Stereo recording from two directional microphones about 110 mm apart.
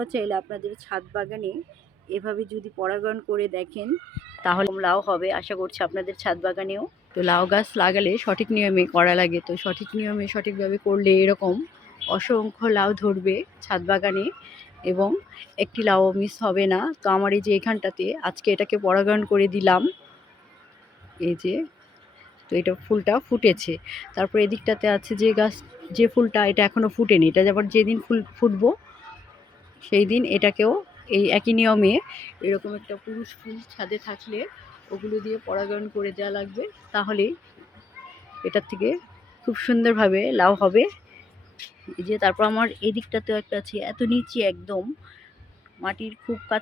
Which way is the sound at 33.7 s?
50° left (ahead or behind).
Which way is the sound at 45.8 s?
Centre (ahead or behind).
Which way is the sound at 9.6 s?
35° left (ahead or behind).